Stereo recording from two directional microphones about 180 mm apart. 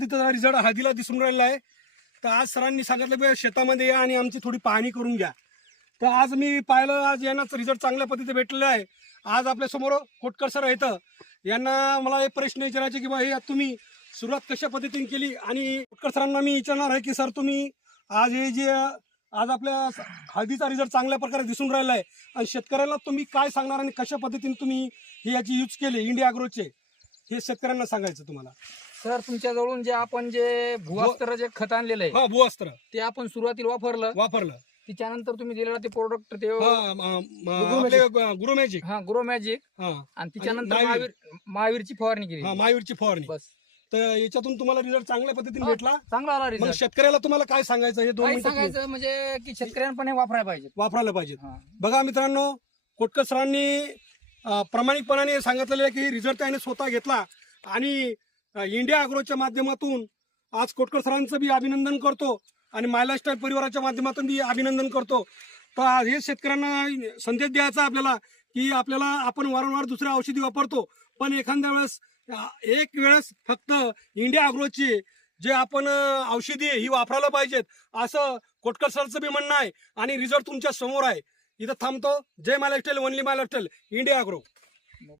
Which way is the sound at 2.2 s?
90° left.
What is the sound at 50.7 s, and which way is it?
A man's voice, 20° left (ahead or behind).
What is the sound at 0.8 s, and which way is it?
A man's voice, 70° left (ahead or behind).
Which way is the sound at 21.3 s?
35° left (ahead or behind).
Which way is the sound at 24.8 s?
30° left (ahead or behind).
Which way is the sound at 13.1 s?
30° left (ahead or behind).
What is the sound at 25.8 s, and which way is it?
Speech, 30° left (ahead or behind).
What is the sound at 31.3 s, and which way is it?
Speech, 20° left (ahead or behind).